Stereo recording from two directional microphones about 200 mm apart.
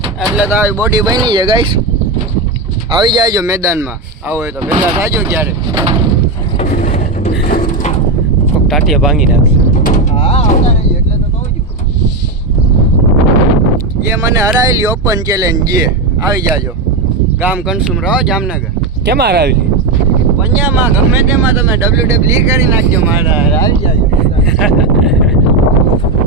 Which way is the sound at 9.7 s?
40° left (ahead or behind).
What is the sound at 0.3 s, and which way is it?
Speech, 10° right (ahead or behind).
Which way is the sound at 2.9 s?
20° right (ahead or behind).